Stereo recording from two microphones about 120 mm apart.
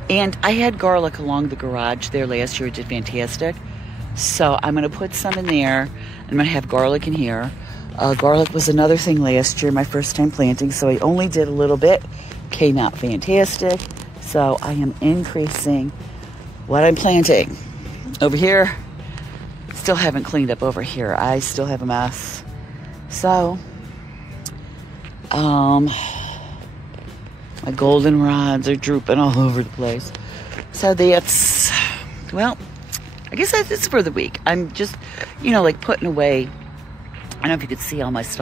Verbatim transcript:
And I had garlic along the garage there last year. It did fantastic. So I'm going to put some in there. I'm going to have garlic in here. Uh, garlic was another thing last year, my first time planting. So I only did a little bit. Came out fantastic. So I am increasing what I'm planting. Over here, still haven't cleaned up over here. I still have a mess. So, um, my goldenrods are drooping all over the place. So that's, well, I guess that's it for the week. I'm just, you know, like putting away, I don't know if you could see all my stuff.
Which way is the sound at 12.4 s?
75° left (ahead or behind).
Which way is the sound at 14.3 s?
30° left (ahead or behind).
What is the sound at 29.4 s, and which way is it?
Speech, 55° left (ahead or behind).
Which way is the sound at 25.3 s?
55° left (ahead or behind).